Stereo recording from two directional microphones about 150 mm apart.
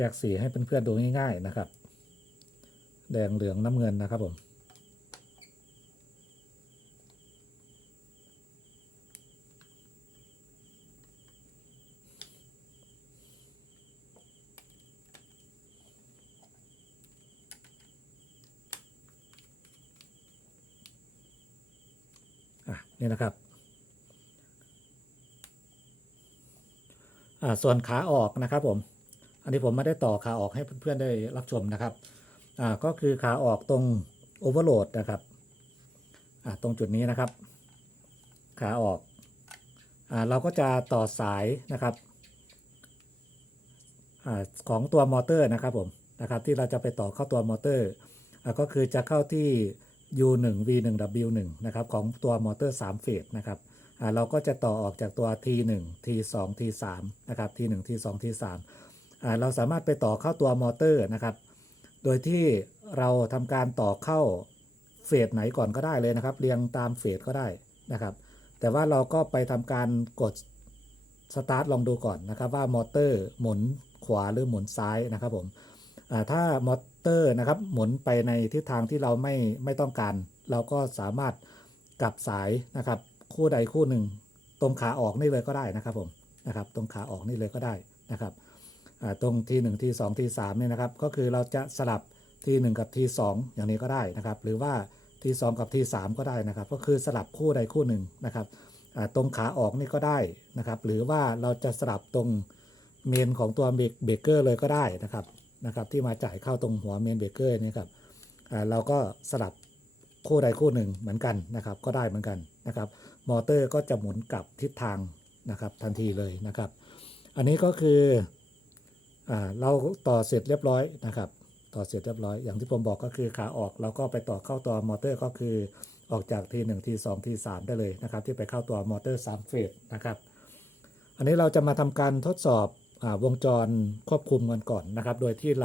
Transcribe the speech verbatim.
แยกสีให้เพื่อนๆดูง่ายๆนะครับแดงเหลืองน้ำเงินนะครับผมนี่นะครับอ่าส่วนขาออกนะครับผมอันนี้ผมไม่ได้ต่อขาออกให้เพื่อนๆได้รับชมนะครับอ่าก็คือขาออกตรงโอเวอร์โหลดนะครับอ่าตรงจุดนี้นะครับขาออกอ่าเราก็จะต่อสายนะครับอ่าของตัวมอเตอร์นะครับผมนะครับที่เราจะไปต่อเข้าตัวมอเตอร์อ่าก็คือจะเข้าที่ ยู หนึ่ง วี หนึ่ง ดับเบิลยู หนึ่ง นะครับของตัวมอเตอร์สามเฟสนะครับอ่าเราก็จะต่อออกจากตัว ที หนึ่ง ที สอง ที สาม นะครับ ที หนึ่ง ที สอง ที สาม อ่าเราสามารถไปต่อเข้าตัวมอเตอร์นะครับโดยที่เราทำการต่อเข้าเฟสไหนก่อนก็ได้เลยนะครับเรียงตามเฟสก็ได้นะครับแต่ว่าเราก็ไปทำการกดสตาร์ทลองดูก่อนนะครับว่ามอเตอร์หมุนขวาหรือหมุนซ้ายนะครับผมอ่าถ้ามอเตอร์นะครับหมุนไปในทิศทางที่เราไม่ไม่ต้องการเราก็สามารถกลับสายนะครับคู่ใดคู่หนึ่งตรงขาออกนี่เลยก็ได้นะครับผมนะครับตรงขาออกนี่เลยก็ได้นะครับอ่าตรง ที หนึ่ง ที สอง ที สาม เนี่ยนะครับก็คือเราจะสลับ ที หนึ่ง กับ ที สอง อย่างนี้ก็ได้นะครับหรือว่า ที สอง กับ ที สาม ก็ได้นะครับก็คือสลับคู่ใดคู่หนึ่งนะครับอ่าตรงขาออกนี่ก็ได้นะครับหรือว่าเราจะสลับตรงเมนของตัวเบรกเกอร์เลยก็ได้นะครับนะครับที่มาจ่ายเข้าตรงหัวเมนเบรกเกอร์นี่ครับอ่าเราก็สลับคู่ใดคู่หนึ่งเหมือนกันนะครับก็ได้เหมือนกันนะครับมอเตอร์ก็จะหมุนกลับทิศทางนะครับทันทีเลยนะครับอันนี้ก็คืออ่าเราต่อเสร็จเรียบร้อยนะครับต่อเสร็จเรียบร้อยอย่างที่ผมบอกก็คือขาออกเราก็ไปต่อเข้าตัวมอเตอร์ก็คือออกจาก ที หนึ่ง ที สอง ที สาม ได้เลยนะครับที่ไปเข้าตัวมอเตอร์สามเฟสนะครับอันนี้เราจะมาทำการทดสอบอ่าวงจรควบคุมกันก่อนนะครับโดยที่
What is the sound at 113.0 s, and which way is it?
Speech, 25° left (ahead or behind).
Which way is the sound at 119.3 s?
20° left (ahead or behind).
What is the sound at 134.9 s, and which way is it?
Speech, 10° left (ahead or behind).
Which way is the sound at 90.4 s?
25° left (ahead or behind).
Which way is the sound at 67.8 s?
20° left (ahead or behind).